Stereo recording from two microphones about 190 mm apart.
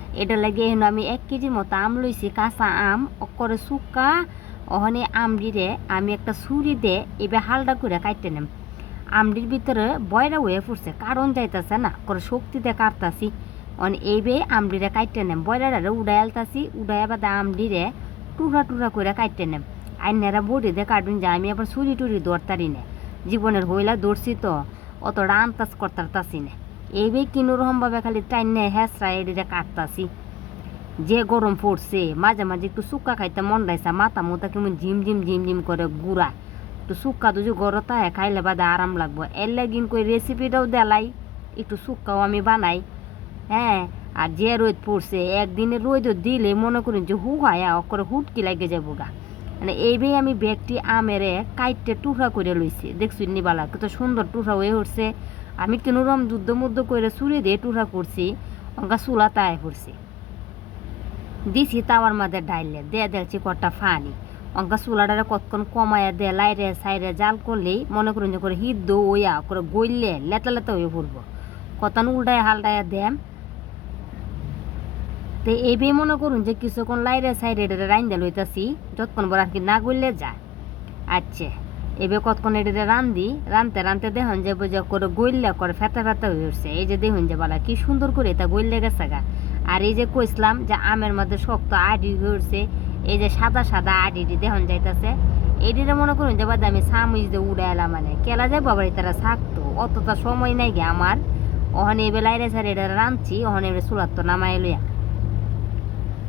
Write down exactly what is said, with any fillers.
এটা লাগে এখন আমি এক কেজির মতো আম লইছি, কাঁচা আম করে শুকা। ওখানে আমডিরে আমি একটা ছুরি দিয়ে এবার হালদা করে কাটতে নেম। আমডির ভিতরে বয়রা হয়ে পড়ছে, কারণ যাইতেছে না, করে শক্তিতে কাটতাছি। অন এইবে আমডিরে কাটতে নেম, বয়রারে উড়াই আলতাছি, উড়াই বাদে আমডিরে টুকরা টুকরা করে কাটতে নেম। আইনেরা বডি দিয়ে কাটবেন যে আমি আবার ছুরি টুরি দৌড়তারি না, জীবনের হইলা দৌড়ছি তো অতটা আন্দাজ করতারতাছি না। এইবে কিনোরকমভাবে খালি টাইনে হেঁচড়া এডিরে কাটতাছি। যে গরম পড়ছে, মাঝে মাঝে একটু শুক্কা খাইতে মন রাইছে, মাথা মোতা কেমন ঝিম ঝিম ঝিম ঝিম করে গুড়া। একটু শুক্কা দুজো গরতা খাইলে বাদে আরাম লাগবো। এর লাগিন করে রেসিপিটাও দেলাই, একটু শুক্কাও আমি বানাই। হ্যাঁ, আর যে রোদ পড়ছে একদিনে রোদ দিলে মনে করেন যে হু হয় করে হুটকি লাগে যাবো গা। মানে এইভাবে আমি ব্যাগটি আমেরে কাইটে টুকরা করে লইছি, দেখছি নিবালা কত সুন্দর টুকরা হয়ে উঠছে। আমি কিনোরম যুদ্ধ মুদ্ধ করে চুরি দিয়ে টুকরা করছি, অঙ্কা চুলা তাই পড়ছি দিছি তাওয়ার মাঝে ডাইলে দিয়ে দেখছি কটা ফানি। অঙ্কা চুলাটারে কতক্ষণ কমাইয়া দে লাইরে সাইরে জাল করলেই মনে করেন যে করে হিদ্দ ওয়া করে গইলে লেতা লেতা হয়ে পড়বো। কতন উল্টায় হালটায় দেম তো এইবে মনে করুন যে কিছুক্ষণ লাইরে সাইরে রাইন্দা লইতাছি, যতক্ষণ বড় আর কি না গইলে যায়। আচ্ছা, এবার কতক্ষণ এটাতে রান্ধি, রানতে রানতে দেখুন যে বুঝা করে গইল্লা করে ফেতা ফেতা হয়ে উঠছে। এই যে দেখুন যে বলা কি সুন্দর করে এটা গইলে গেছে গা। আর এই যে কইসলাম যে আমের মধ্যে শক্ত আডি হয়ে উঠছে, এই যে সাদা সাদা আডিটি দেখুন যাইতেছে। এটিতে মনে করুন যে বাদে আমি চামচ দিয়ে উড়ে এলাম, মানে কেলা যায় বাবার তারা থাকতো, অতটা সময় নাই গে আমার। ওখানে এবার লাইরে সাইরে এটা রাঁধছি, ওখানে এবার চুলার তো নামাই লইয়া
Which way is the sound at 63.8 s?
20° right (ahead or behind).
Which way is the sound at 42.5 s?
15° right (ahead or behind).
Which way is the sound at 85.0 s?
10° right (ahead or behind).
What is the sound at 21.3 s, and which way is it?
Speech, 10° right (ahead or behind).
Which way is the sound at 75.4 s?
15° right (ahead or behind).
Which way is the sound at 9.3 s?
10° right (ahead or behind).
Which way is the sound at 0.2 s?
15° right (ahead or behind).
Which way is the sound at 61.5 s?
15° right (ahead or behind).